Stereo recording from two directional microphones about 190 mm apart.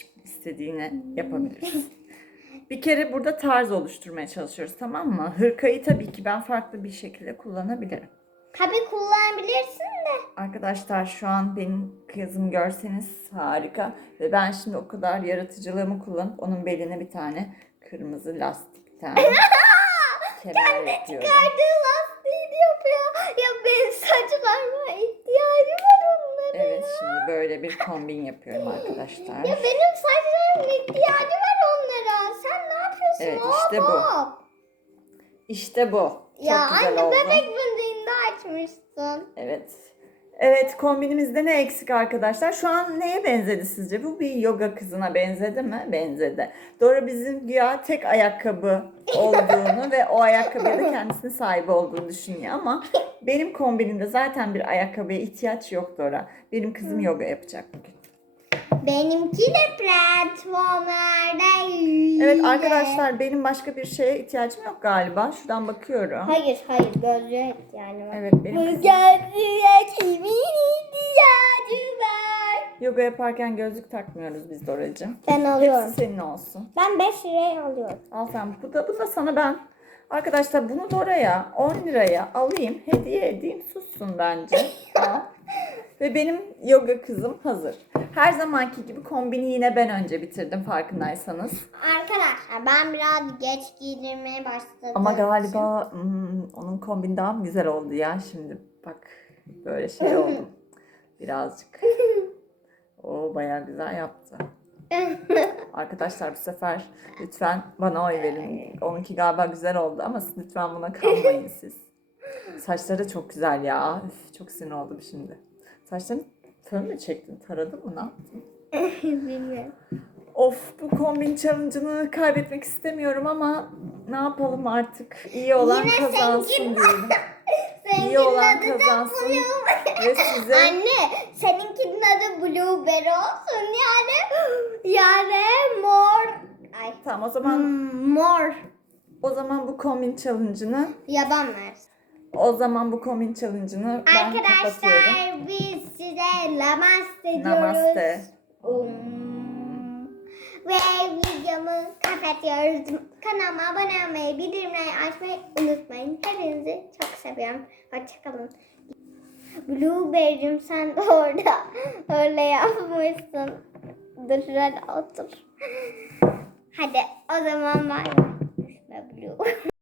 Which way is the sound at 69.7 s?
25° right (ahead or behind).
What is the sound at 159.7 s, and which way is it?
A woman's voice, 15° right (ahead or behind).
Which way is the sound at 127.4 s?
20° right (ahead or behind).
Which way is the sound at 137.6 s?
10° right (ahead or behind).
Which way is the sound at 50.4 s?
20° right (ahead or behind).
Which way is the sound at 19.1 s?
10° right (ahead or behind).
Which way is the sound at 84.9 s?
15° right (ahead or behind).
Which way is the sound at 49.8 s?
15° left (ahead or behind).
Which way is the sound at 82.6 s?
10° right (ahead or behind).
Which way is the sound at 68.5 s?
25° right (ahead or behind).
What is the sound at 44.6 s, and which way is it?
A woman's voice, 10° left (ahead or behind).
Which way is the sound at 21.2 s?
15° right (ahead or behind).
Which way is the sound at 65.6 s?
20° right (ahead or behind).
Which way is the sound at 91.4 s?
25° right (ahead or behind).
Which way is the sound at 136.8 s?
15° right (ahead or behind).